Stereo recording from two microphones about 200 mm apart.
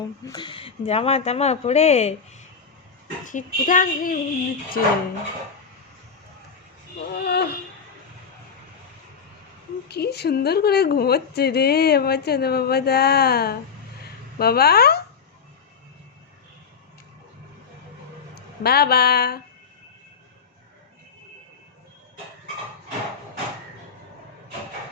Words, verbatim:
জামা টামা পরে শীত কোথায় দিচ্ছে কি সুন্দর করে ঘুমোচ্ছে রে আমার চন্দ্র বাবা দা বাবা বাবা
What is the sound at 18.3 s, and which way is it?
Speech, 50° left (ahead or behind).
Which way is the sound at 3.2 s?
40° left (ahead or behind).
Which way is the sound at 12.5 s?
50° left (ahead or behind).